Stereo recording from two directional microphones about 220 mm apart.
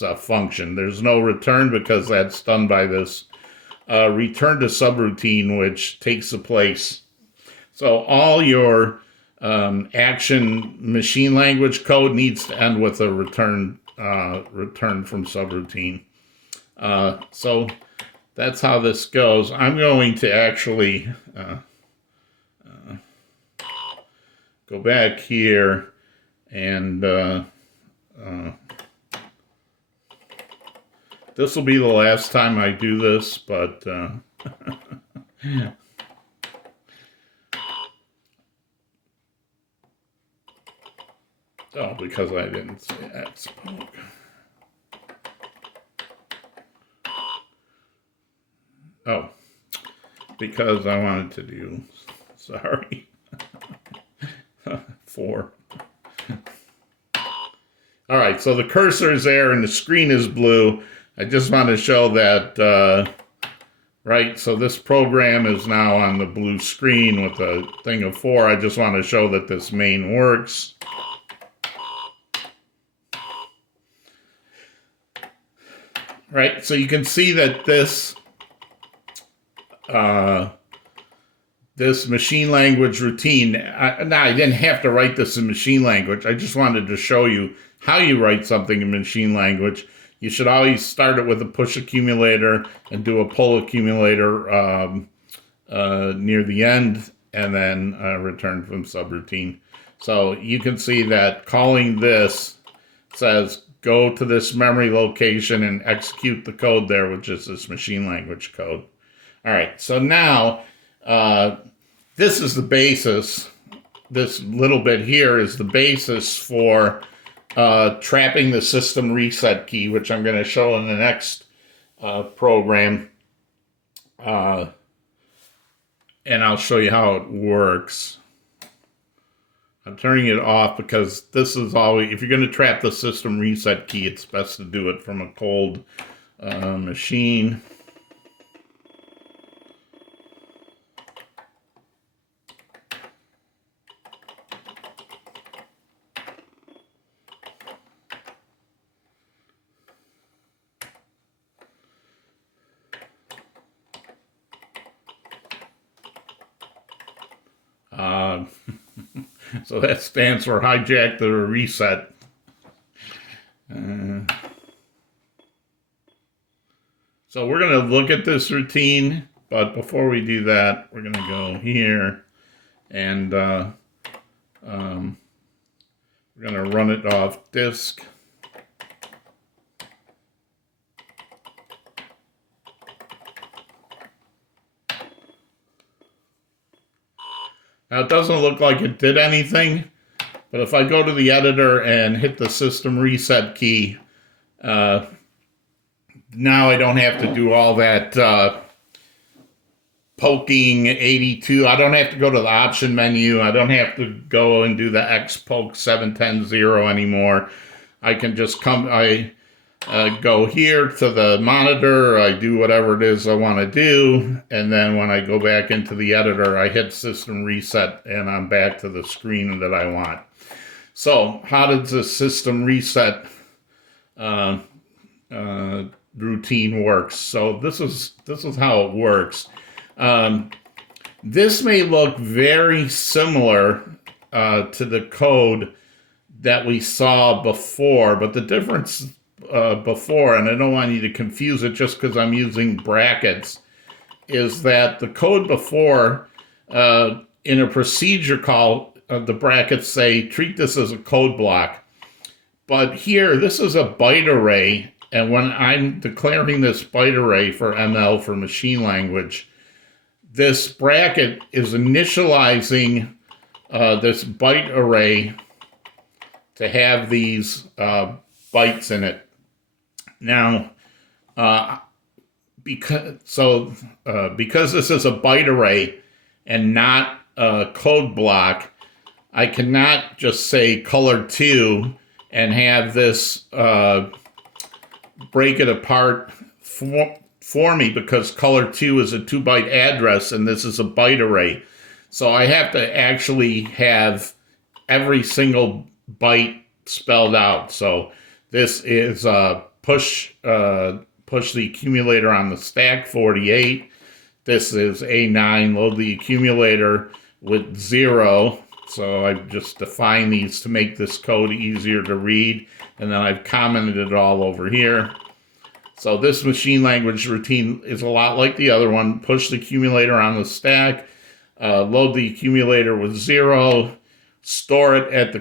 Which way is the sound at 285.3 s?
40° left (ahead or behind).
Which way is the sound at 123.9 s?
40° left (ahead or behind).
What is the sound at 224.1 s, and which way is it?
Speech, 40° left (ahead or behind).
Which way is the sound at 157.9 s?
45° left (ahead or behind).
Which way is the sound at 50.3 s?
45° left (ahead or behind).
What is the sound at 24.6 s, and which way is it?
Speech, 40° left (ahead or behind).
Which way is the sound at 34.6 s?
45° left (ahead or behind).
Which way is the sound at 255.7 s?
40° left (ahead or behind).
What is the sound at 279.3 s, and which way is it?
Speech, 40° left (ahead or behind).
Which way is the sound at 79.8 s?
40° left (ahead or behind).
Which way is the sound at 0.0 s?
40° left (ahead or behind).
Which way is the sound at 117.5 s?
40° left (ahead or behind).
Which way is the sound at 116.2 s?
40° left (ahead or behind).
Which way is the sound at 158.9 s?
45° left (ahead or behind).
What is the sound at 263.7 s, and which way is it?
Speech, 40° left (ahead or behind).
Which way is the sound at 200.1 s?
40° left (ahead or behind).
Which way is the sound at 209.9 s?
45° left (ahead or behind).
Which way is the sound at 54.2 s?
45° left (ahead or behind).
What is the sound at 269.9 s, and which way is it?
Clicking, 40° left (ahead or behind).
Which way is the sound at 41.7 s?
45° left (ahead or behind).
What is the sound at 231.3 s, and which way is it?
Speech, 40° left (ahead or behind).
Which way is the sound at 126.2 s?
45° left (ahead or behind).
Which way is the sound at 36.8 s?
40° left (ahead or behind).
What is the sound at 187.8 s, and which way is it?
Speech, 45° left (ahead or behind).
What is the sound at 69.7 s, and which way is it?
Speech, 45° left (ahead or behind).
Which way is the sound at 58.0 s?
40° left (ahead or behind).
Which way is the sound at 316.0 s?
40° left (ahead or behind).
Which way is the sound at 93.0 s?
40° left (ahead or behind).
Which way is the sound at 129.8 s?
40° left (ahead or behind).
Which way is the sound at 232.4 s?
40° left (ahead or behind).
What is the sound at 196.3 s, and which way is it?
Speech, 40° left (ahead or behind).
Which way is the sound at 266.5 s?
40° left (ahead or behind).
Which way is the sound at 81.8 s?
40° left (ahead or behind).